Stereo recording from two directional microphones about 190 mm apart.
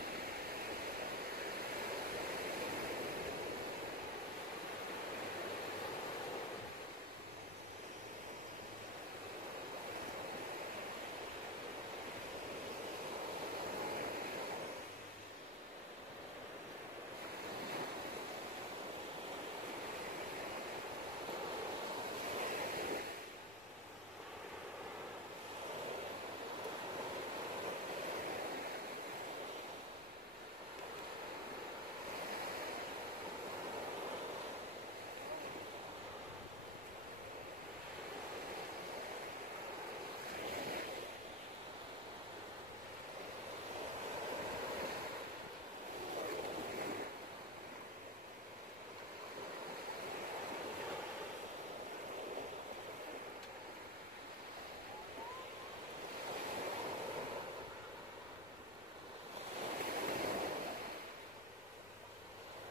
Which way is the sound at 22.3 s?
40° right (ahead or behind).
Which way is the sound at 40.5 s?
50° right (ahead or behind).